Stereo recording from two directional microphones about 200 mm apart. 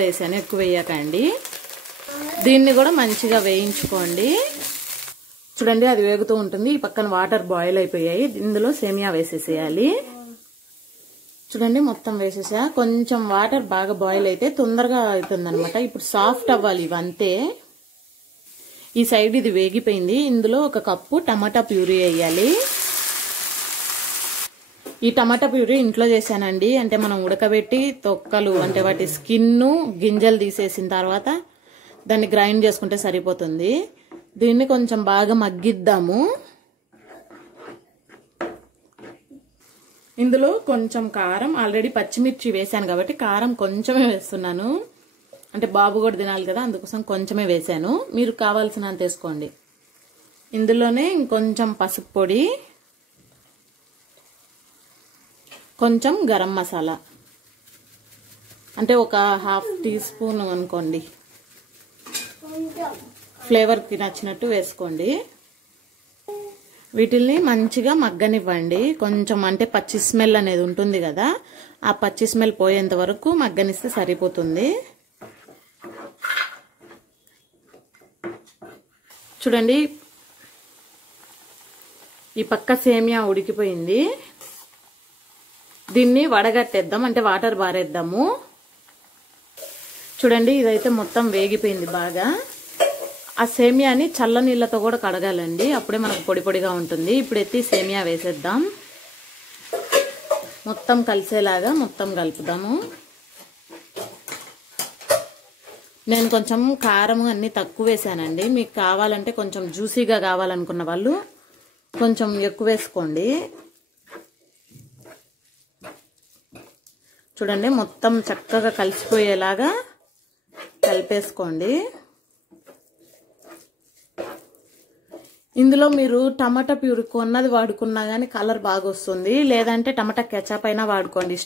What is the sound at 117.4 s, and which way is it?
Speech, 15° left (ahead or behind).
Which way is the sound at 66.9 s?
35° right (ahead or behind).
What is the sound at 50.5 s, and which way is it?
Speech, 40° right (ahead or behind).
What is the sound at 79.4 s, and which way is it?
Speech, centre (ahead or behind).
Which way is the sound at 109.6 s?
15° left (ahead or behind).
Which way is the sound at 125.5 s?
20° left (ahead or behind).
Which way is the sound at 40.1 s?
35° right (ahead or behind).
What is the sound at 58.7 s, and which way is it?
A woman's voice, 25° right (ahead or behind).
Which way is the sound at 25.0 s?
25° right (ahead or behind).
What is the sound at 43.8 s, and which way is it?
Speech, 30° right (ahead or behind).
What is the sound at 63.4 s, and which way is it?
Speech, 30° right (ahead or behind).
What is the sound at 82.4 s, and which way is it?
Speech, 5° right (ahead or behind).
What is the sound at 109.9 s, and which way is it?
Speech, centre (ahead or behind).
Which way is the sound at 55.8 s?
30° right (ahead or behind).